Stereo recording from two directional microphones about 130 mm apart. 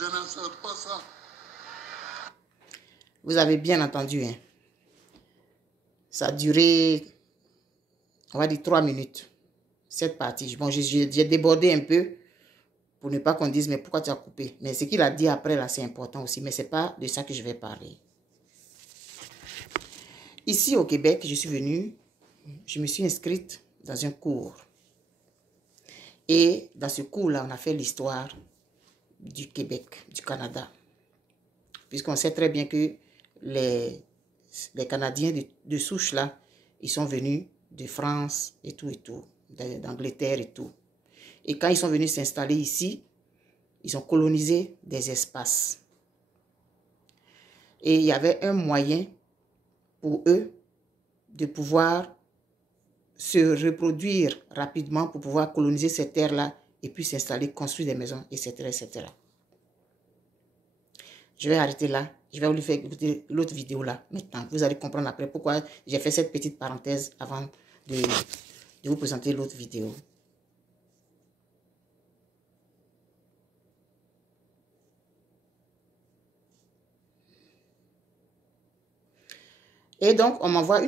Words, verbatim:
Je ne sais pas ça. Vous avez bien entendu, hein? Ça a duré, on va dire, trois minutes. Cette partie. Bon, j'ai débordé un peu pour ne pas qu'on dise, mais pourquoi tu as coupé? Mais ce qu'il a dit après, là, c'est important aussi. Mais ce n'est pas de ça que je vais parler. Ici, au Québec, je suis venue, je me suis inscrite dans un cours. Et dans ce cours-là, on a fait l'histoire du Québec, du Canada. Puisqu'on sait très bien que les, les Canadiens de, de souche, là, ils sont venus de France et tout et tout, d'Angleterre et tout. Et quand ils sont venus s'installer ici, ils ont colonisé des espaces. Et il y avait un moyen pour eux de pouvoir se reproduire rapidement pour pouvoir coloniser ces terres-là et puis s'installer, construire des maisons, et cetera, et cetera. Je vais arrêter là. Je vais vous faire écouter l'autre vidéo là maintenant. Vous allez comprendre après pourquoi j'ai fait cette petite parenthèse avant de, de vous présenter l'autre vidéo. Et donc, on m'envoie une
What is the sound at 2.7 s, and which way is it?
Speech, 25° left (ahead or behind).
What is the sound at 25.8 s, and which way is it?
Speech, 15° left (ahead or behind).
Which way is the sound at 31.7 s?
25° left (ahead or behind).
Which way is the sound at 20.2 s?
25° left (ahead or behind).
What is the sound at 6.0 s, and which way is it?
Speech, 25° left (ahead or behind).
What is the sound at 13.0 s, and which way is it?
Speech, 25° left (ahead or behind).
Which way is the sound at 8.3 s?
25° left (ahead or behind).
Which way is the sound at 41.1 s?
25° left (ahead or behind).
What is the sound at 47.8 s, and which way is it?
Speech, 20° left (ahead or behind).